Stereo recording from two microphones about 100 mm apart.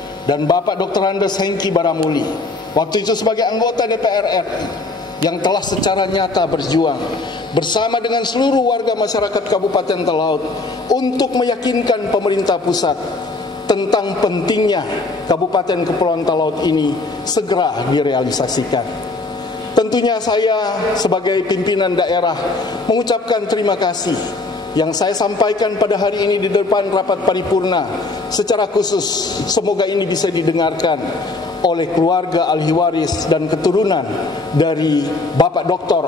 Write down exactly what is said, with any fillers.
dan Bapak Doktor Andes Hengki Baramuli, waktu itu sebagai anggota D P R R I, yang telah secara nyata berjuang bersama dengan seluruh warga masyarakat Kabupaten Talaut untuk meyakinkan pemerintah pusat tentang pentingnya Kabupaten Kepulauan Talaut ini segera direalisasikan. Tentunya saya sebagai pimpinan daerah mengucapkan terima kasih yang saya sampaikan pada hari ini di depan rapat paripurna secara khusus. Semoga ini bisa didengarkan oleh keluarga ahli waris dan keturunan dari Bapak Doktor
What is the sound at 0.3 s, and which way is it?
Speech, 45° left (ahead or behind).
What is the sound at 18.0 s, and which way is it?
A man's voice, 45° left (ahead or behind).